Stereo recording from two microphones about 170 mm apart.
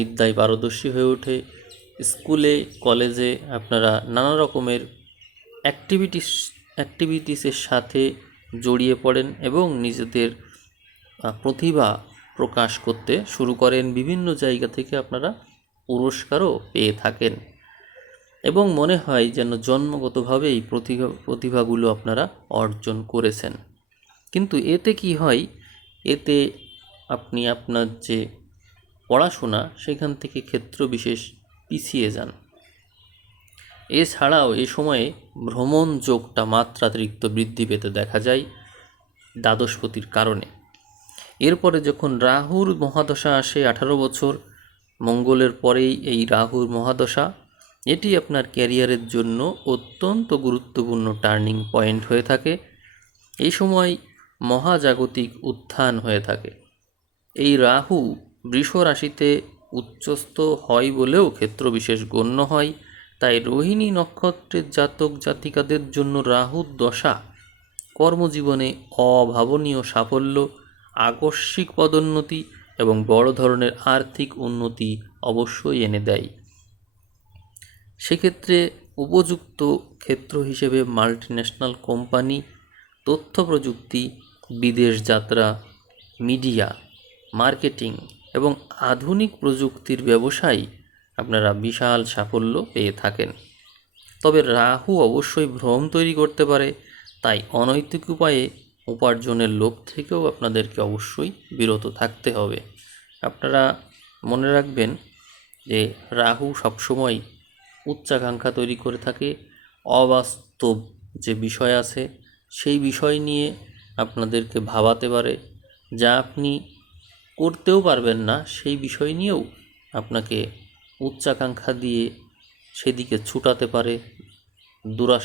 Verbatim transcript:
বিদ্যায় পারদর্শী হয়ে ওঠে। স্কুলে কলেজে আপনারা নানা রকমের অ্যাক্টিভিটিস অ্যাক্টিভিটিসের সাথে জড়িয়ে পড়েন এবং নিজেদের প্রতিভা প্রকাশ করতে শুরু করেন। বিভিন্ন জায়গা থেকে আপনারা পুরস্কারও পেয়ে থাকেন এবং মনে হয় যেন জন্মগতভাবেই প্রতিভা প্রতিভাগুলো আপনারা অর্জন করেছেন। কিন্তু এতে কি হয়, এতে আপনি আপনার যে পড়াশোনা সেখান থেকে ক্ষেত্র বিশেষ পিছিয়ে যান। এছাড়াও এই সময়ে ভ্রমণ যোগটা মাত্রাতিরিক্ত বৃদ্ধি পেতে দেখা যায় দ্বাদশপতির কারণে। এরপরে যখন রাহুর মহাদশা আসে আঠারো বছর, মঙ্গলের পরেই এই রাহুর মহাদশা, এটি আপনার ক্যারিয়ারের জন্য অত্যন্ত গুরুত্বপূর্ণ টার্নিং পয়েন্ট হয়ে থাকে। এই সময় মহাজাগতিক উত্থান হয়ে থাকে। এই রাহু বৃষ রাশিতে উচ্চস্থ হয় বলেও ক্ষেত্র বিশেষ গণ্য হয়। তাই রোহিণী নক্ষত্রের জাতক জাতিকাদের জন্য রাহুর দশা কর্মজীবনে অভাবনীয় সাফল্য, আকস্মিক পদোন্নতি এবং বড় ধরনের আর্থিক উন্নতি অবশ্যই এনে দেয়। সেক্ষেত্রে উপযুক্ত ক্ষেত্র হিসেবে মাল্টিন্যাশনাল কোম্পানি, তথ্য প্রযুক্তি, বিদেশ যাত্রা, মিডিয়া, মার্কেটিং এবং আধুনিক প্রযুক্তির ব্যবসায় আপনারা বিশাল সাফল্য পেয়ে থাকেন। তবে রাহু অবশ্যই ভ্রম তৈরি করতে পারে, তাই অনৈতিক উপায়ে উপার্জনের লোভ থেকেও আপনাদেরকে অবশ্যই বিরত থাকতে হবে। আপনারা মনে রাখবেন যে রাহু সবসময় উচ্চাকাঙ্ক্ষা তৈরি করে থাকে। অবাস্তব যে বিষয় আছে সেই বিষয় নিয়ে আপনাদেরকে ভাবাতে পারে, যা আপনি করতেও পারবেন না সেই বিষয় নিয়েও আপনাকে উচ্চাকাঙ্ক্ষা দিয়ে সেদিকে ছুটাতে পারে। দুরাশা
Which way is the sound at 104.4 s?
55° right (ahead or behind).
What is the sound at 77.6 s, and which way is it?
Speech, 60° right (ahead or behind).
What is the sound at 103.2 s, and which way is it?
Speech, 50° right (ahead or behind).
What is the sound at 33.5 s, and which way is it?
Speech, 50° right (ahead or behind).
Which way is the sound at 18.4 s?
40° right (ahead or behind).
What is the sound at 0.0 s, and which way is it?
Speech, 40° right (ahead or behind).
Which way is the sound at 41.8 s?
55° right (ahead or behind).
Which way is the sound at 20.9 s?
50° right (ahead or behind).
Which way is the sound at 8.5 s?
55° right (ahead or behind).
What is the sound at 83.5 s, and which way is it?
Speech, 60° right (ahead or behind).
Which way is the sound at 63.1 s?
55° right (ahead or behind).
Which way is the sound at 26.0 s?
40° right (ahead or behind).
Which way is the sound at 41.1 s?
55° right (ahead or behind).